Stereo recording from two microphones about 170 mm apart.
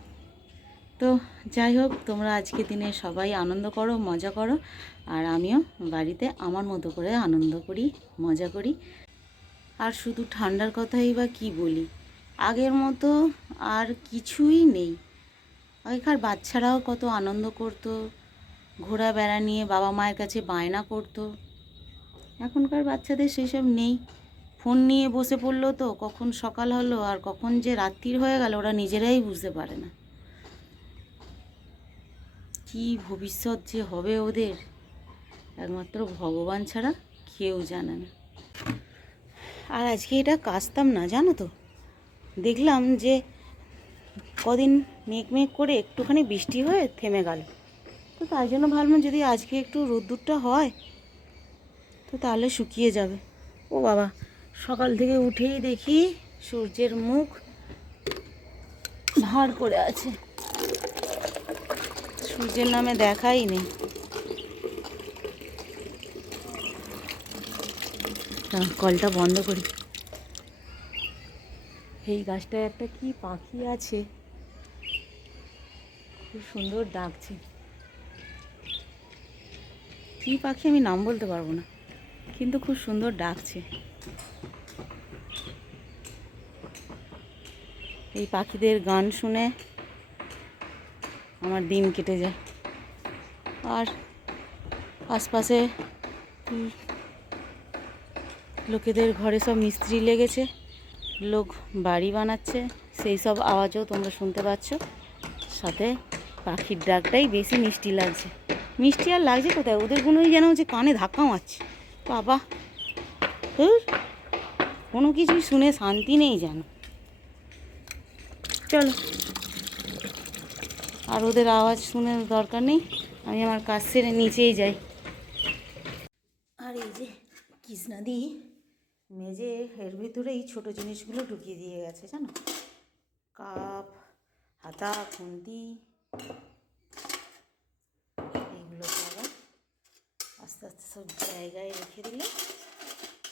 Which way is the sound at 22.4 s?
Centre (ahead or behind).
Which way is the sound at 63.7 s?
30° left (ahead or behind).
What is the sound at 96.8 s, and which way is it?
Ping, 65° left (ahead or behind).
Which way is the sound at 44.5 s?
5° right (ahead or behind).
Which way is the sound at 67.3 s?
25° right (ahead or behind).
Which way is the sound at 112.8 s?
30° right (ahead or behind).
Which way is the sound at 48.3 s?
10° right (ahead or behind).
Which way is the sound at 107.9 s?
75° right (ahead or behind).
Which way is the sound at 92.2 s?
65° left (ahead or behind).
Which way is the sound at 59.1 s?
20° right (ahead or behind).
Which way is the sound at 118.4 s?
30° right (ahead or behind).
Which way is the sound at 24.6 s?
Centre (ahead or behind).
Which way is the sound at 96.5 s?
80° left.